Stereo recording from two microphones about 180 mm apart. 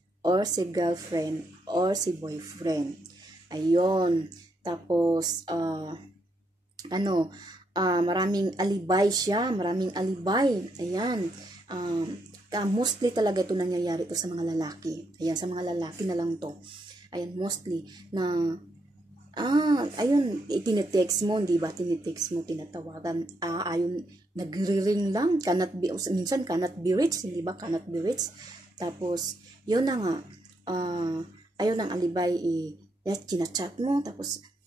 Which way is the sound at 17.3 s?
25° right (ahead or behind).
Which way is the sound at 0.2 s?
20° right (ahead or behind).